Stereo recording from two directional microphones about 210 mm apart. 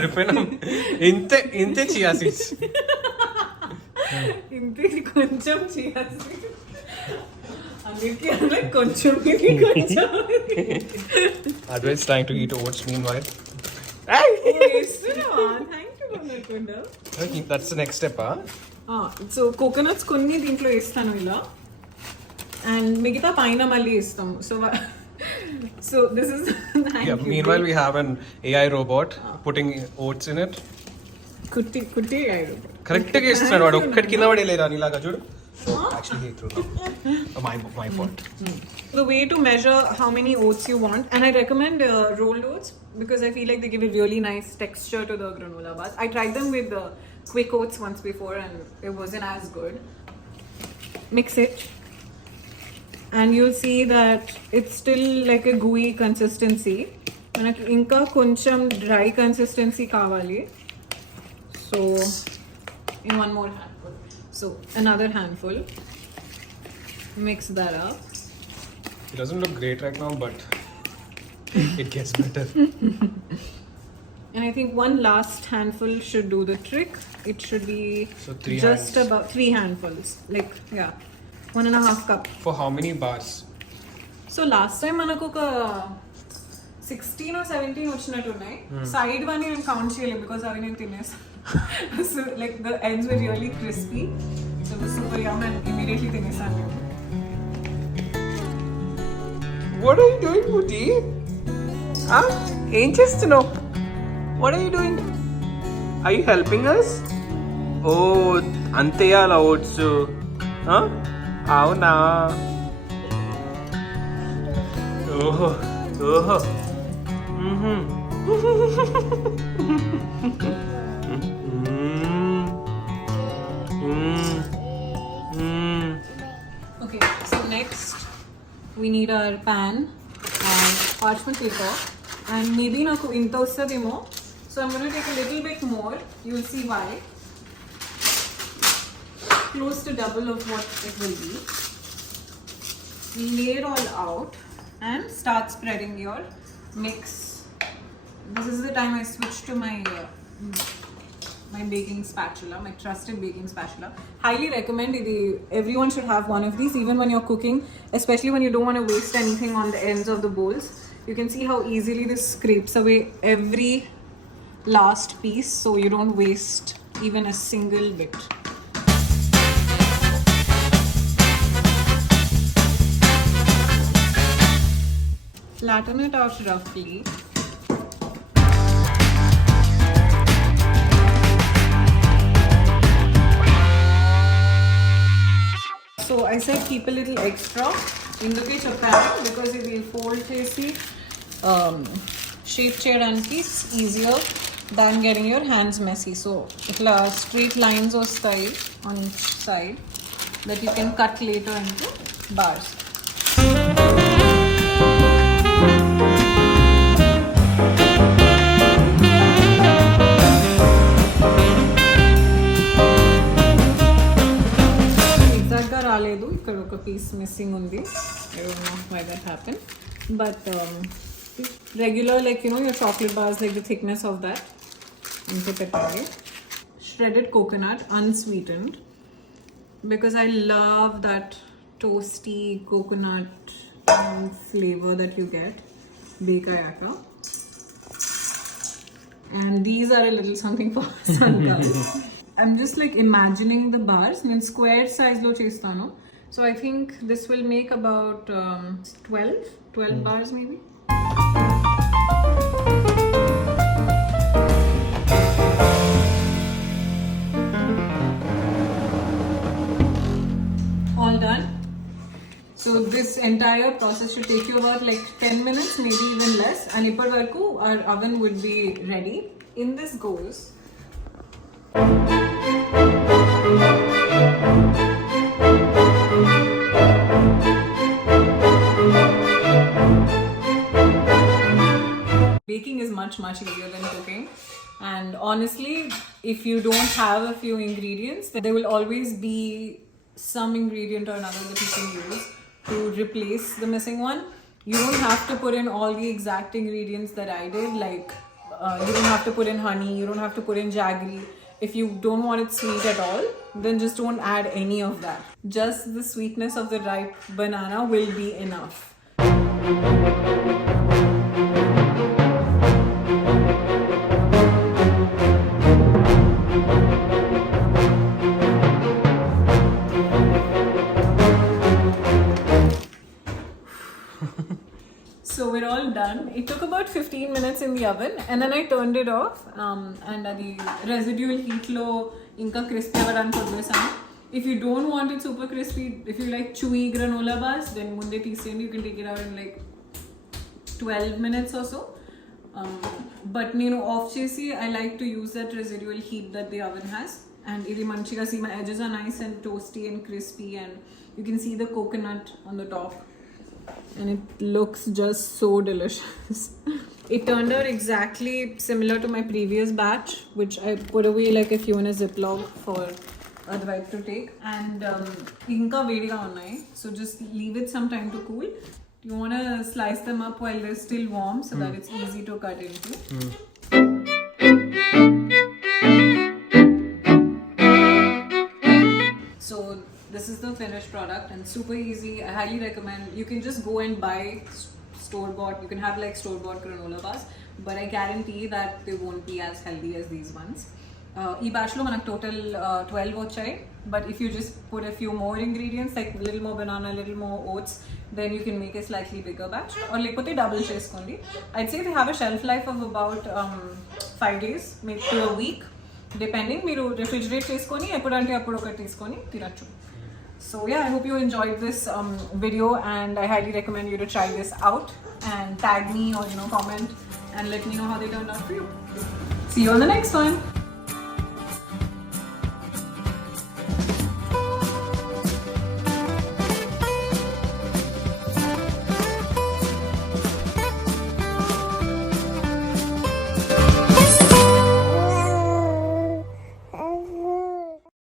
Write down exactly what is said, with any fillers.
ఇంతే ఇంతే chia seeds, ఇంతే కొంచెం చియా సీడ్స్, అందుకే కొంచెం కొంచెం. Advait is trying to eat oats meanwhile. Hey! Thank you, Nakunda. Okay, that's the next step, huh? Ah, so coconuts konni dintlo estanu ila, and migita paina malli estam. So so this is yeah, meanwhile we have an A I robot ah. putting oats in it. Kutti kutti A I robot. Correct ga istunadu vadu okkadi kinda vadilera nilaga chudu. So actually he threw oh, my my fault. Mm. The way to measure how many oats you want, and I recommend uh, rolled oats because I feel like they give a really nice texture to the granola bars. I tried them with the quick oats once before and it wasn't as good. Mix it and you'll see that it's still like a gooey consistency. Manaki inka koncham dry consistency kavali. So in one more handful. So another handful. Mix that up. It doesn't look great right now, but it gets better. And I think one last handful should do the trick. It should be so three just hands. About three handfuls. Like, yeah, one and a half cup. For how many bars? So last time manaku oka sixteen or seventeen vachinattu unnai. Side one I count cheyale because avi nenu tinesa. So like the ends were really crispy. So it was super yum and immediately tinesanu. What are you doing, Putti? Huh? Em chestunavu? What are you doing? Are you helping us? Oh, anteyala oats. Huh? Avuna. Oh, oh. Mhm. Mm. Mm. Okay, so next we need our pan and parchment paper, and maybe naku inta ostademo, so I'm going to take a little bit more. You'll see why. Close to double of what it will be. Lay it all out and start spreading your mix. This is the time I switch to my uh, my baking spatula, my trusted baking spatula. Highly recommend it. Everyone should have one of these, even when you're cooking, especially when you don't want to waste anything on the ends of the bowls. You can see how easily this scrapes away every last piece, so you don't waste even a single bit. Flatten it out roughly. So I said keep a little extra induke chepparu because it will fold chesi um, shape cheyadaniki is easier than getting your hands messy. So itla straight lines vastayi on each side that you can cut later into bars. రాలేదు, ఇక్కడ ఒక piece missing ఉంది. I don't know why that happened, but um, regular, like you know your chocolate bars, like the thickness of that. Into petale shredded coconut, unsweetened. because I love that toasty coconut um, flavor that you get. Bekayaka. And these are a little something for Sankar. I'm just like imagining the bars. I mean, square size lo chestano. So I think this will make about um, twelve, twelve mm. bars maybe. All done. So this entire process should take you about like ten minutes, maybe even less. And ippadi varaku our oven would be ready. In this goes baking is much much easier than cooking, and honestly, if you don't have a few ingredients, there will always be some ingredient or another that you can use to replace the missing one. You don't have to put in all the exact ingredients that I did, like uh, you don't have to put in honey, you don't have to put in jaggery. If you don't want it sweet at all, then just don't add any of that. Just the sweetness of the ripe banana will be enough. So we're all done. It took about fifteen minutes in the oven, and then I turned it off. Um, and the residual heat lo inka crispy avadan kodesam. If you don't want it super crispy, if you like chewy granola bars, then munde teeseyandi, you can take it out in like twelve minutes or so. Um, but you know, off chesi, I like to use that residual heat that the oven has. And idi manchiga see my edges are nice and toasty and crispy, and you can see the coconut on the top. And it looks just so delicious. It turned out exactly similar to my previous batch, which I put away like a few in a Ziploc for Advait to take. And inka vediga unnai, so just leave it some time to cool. You want to slice them up while they're still warm so mm. that it's easy to cut into. Mm. So this is the finished product and super easy. I highly recommend. You can just go and buy store-bought. You can have like store-bought granola bars, but I guarantee that they won't be as healthy as these ones. Uh, ee batch lo manaku total uh, twelve vachai, but if you just put a few more ingredients, like a little more banana, a little more oats, then you can make a slightly bigger batch. Or lekote double cheskondi. I'd say they have a shelf life of about um, five days, maybe to a week, depending. Meeru refrigerate cheskoni, epudante appudu okati teeskoni tinachu. So yeah, I hope you enjoyed this um, video, and I highly recommend you to try this out and tag me or you know comment and let me know how they turned out for you. See you on the next one.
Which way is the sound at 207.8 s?
Centre (ahead or behind).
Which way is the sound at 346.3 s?
Centre (ahead or behind).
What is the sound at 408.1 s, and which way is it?
A woman's voice, centre (ahead or behind).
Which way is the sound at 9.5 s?
5° left (ahead or behind).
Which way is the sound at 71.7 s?
Centre (ahead or behind).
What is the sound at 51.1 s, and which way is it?
Speech, 35° right (ahead or behind).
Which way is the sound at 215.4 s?
20° right (ahead or behind).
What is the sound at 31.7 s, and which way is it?
Speech, 45° right (ahead or behind).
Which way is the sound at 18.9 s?
30° right (ahead or behind).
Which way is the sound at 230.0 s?
Centre (ahead or behind).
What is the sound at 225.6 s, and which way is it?
Speech, 40° right (ahead or behind).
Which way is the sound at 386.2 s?
Centre (ahead or behind).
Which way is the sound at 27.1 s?
5° right (ahead or behind).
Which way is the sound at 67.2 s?
35° right (ahead or behind).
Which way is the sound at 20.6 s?
45° right (ahead or behind).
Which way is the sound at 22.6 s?
30° right (ahead or behind).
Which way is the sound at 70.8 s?
20° left (ahead or behind).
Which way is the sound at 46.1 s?
5° left (ahead or behind).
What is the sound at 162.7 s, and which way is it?
A woman's voice, 30° right (ahead or behind).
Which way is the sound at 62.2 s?
15° left (ahead or behind).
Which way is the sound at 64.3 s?
35° right (ahead or behind).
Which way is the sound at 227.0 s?
50° right (ahead or behind).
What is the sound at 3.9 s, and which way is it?
Chuckle, 40° right (ahead or behind).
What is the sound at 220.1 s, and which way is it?
Speech, 25° right (ahead or behind).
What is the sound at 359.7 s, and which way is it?
Speech, 40° right (ahead or behind).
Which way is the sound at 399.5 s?
Centre (ahead or behind).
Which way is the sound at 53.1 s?
35° right (ahead or behind).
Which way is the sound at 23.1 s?
35° right (ahead or behind).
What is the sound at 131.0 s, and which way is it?
A woman's voice, 25° right (ahead or behind).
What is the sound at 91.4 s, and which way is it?
A woman's voice, centre (ahead or behind).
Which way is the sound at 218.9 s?
35° right (ahead or behind).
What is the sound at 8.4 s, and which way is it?
A woman's voice, 40° right (ahead or behind).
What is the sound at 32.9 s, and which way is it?
A man's voice, centre (ahead or behind).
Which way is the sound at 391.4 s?
5° left (ahead or behind).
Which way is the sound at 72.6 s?
35° right (ahead or behind).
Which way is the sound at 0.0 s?
5° right (ahead or behind).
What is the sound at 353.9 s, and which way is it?
A woman's voice, 20° right (ahead or behind).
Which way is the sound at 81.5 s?
35° right (ahead or behind).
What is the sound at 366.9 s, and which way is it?
A woman's voice, centre (ahead or behind).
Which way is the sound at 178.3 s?
Centre (ahead or behind).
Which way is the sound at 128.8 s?
30° right (ahead or behind).